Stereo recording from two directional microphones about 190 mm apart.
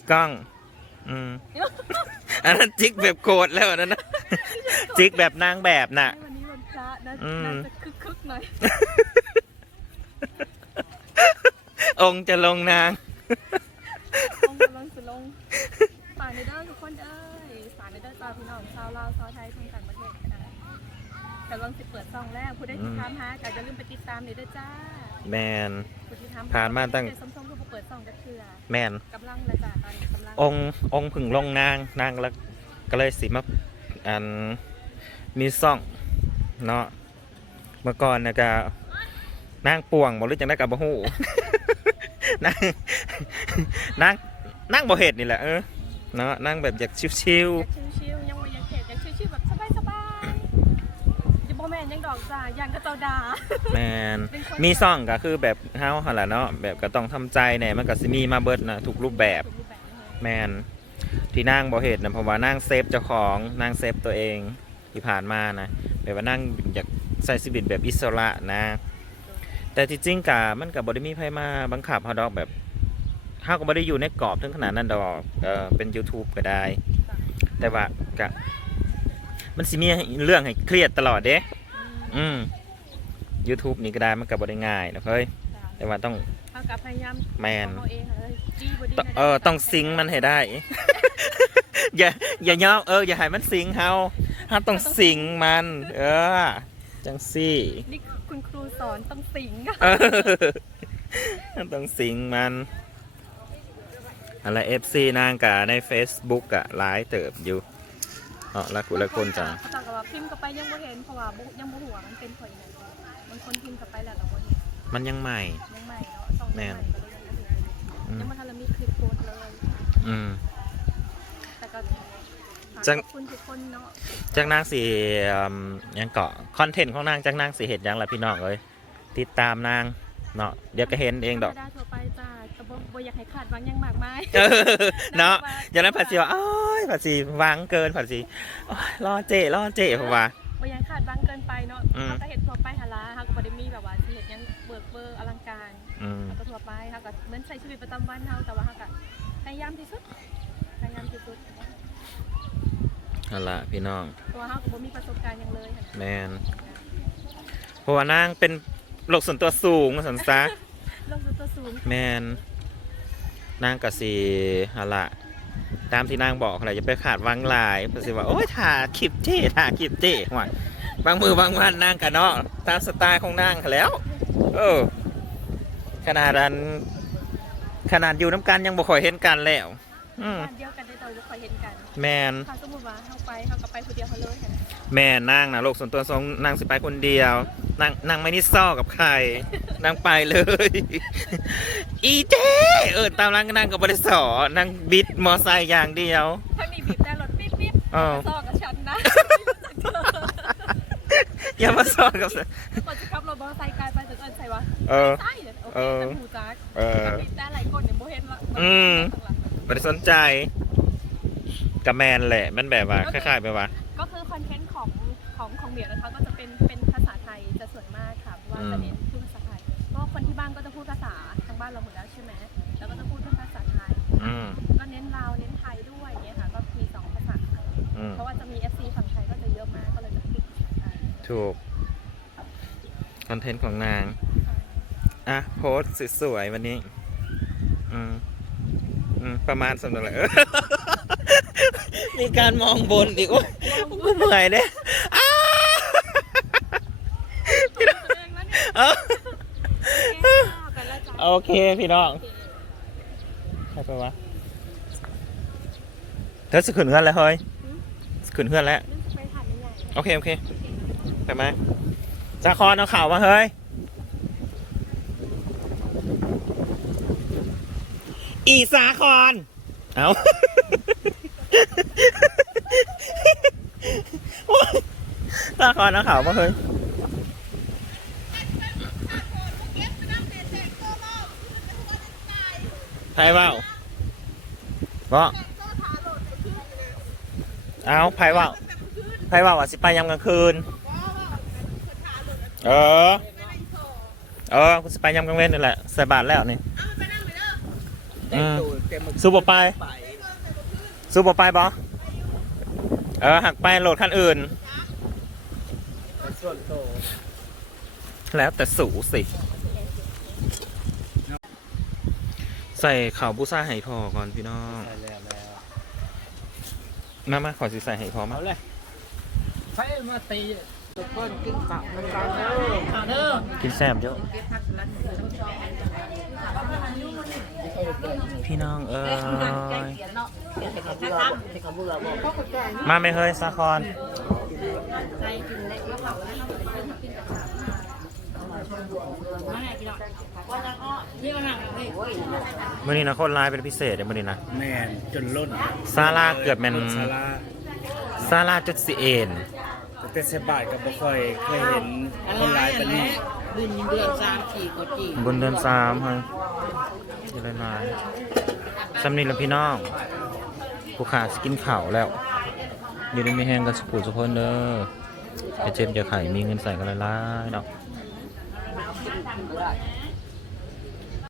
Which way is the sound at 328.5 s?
5° right (ahead or behind).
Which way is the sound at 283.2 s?
30° right (ahead or behind).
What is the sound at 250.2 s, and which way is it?
Whimper, 15° left (ahead or behind).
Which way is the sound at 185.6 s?
10° left (ahead or behind).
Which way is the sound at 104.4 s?
10° left (ahead or behind).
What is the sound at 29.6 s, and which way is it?
Speech, 10° right (ahead or behind).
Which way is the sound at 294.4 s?
Centre (ahead or behind).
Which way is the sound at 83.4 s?
5° right (ahead or behind).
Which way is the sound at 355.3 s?
15° right (ahead or behind).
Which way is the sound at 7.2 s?
10° left (ahead or behind).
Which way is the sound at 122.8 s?
5° left (ahead or behind).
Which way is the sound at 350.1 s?
50° left (ahead or behind).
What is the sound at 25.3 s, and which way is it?
Speech, 10° left (ahead or behind).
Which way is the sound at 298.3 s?
25° right (ahead or behind).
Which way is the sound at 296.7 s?
65° right (ahead or behind).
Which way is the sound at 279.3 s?
60° right (ahead or behind).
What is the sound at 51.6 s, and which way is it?
Speech, 5° right (ahead or behind).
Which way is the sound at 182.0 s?
5° left (ahead or behind).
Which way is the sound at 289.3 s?
15° right (ahead or behind).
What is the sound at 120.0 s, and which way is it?
Speech, centre (ahead or behind).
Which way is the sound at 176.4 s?
5° right (ahead or behind).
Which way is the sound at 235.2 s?
5° left (ahead or behind).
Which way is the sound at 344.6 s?
45° left (ahead or behind).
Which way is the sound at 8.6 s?
10° left (ahead or behind).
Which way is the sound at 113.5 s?
5° left (ahead or behind).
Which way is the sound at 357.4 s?
15° right (ahead or behind).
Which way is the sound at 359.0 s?
5° right (ahead or behind).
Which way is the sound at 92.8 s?
5° right (ahead or behind).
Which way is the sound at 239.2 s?
5° left (ahead or behind).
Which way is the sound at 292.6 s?
20° left (ahead or behind).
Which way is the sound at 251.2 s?
30° left (ahead or behind).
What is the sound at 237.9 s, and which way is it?
Speech, 5° left (ahead or behind).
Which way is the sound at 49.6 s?
Centre (ahead or behind).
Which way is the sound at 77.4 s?
5° right (ahead or behind).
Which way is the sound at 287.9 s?
10° left (ahead or behind).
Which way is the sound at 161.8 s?
Centre (ahead or behind).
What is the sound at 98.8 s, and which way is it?
A man's voice, centre (ahead or behind).